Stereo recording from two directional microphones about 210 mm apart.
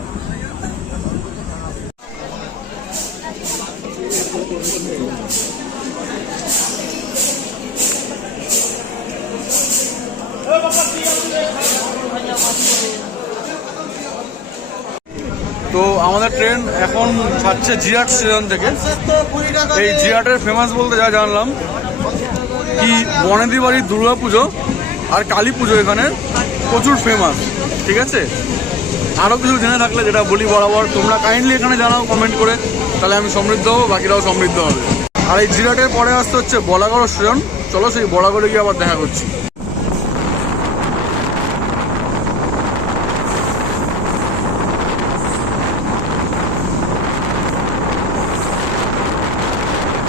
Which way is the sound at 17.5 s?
20° right (ahead or behind).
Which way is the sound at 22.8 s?
15° right (ahead or behind).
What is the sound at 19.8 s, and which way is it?
Speech, 10° right (ahead or behind).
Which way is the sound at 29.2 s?
15° right (ahead or behind).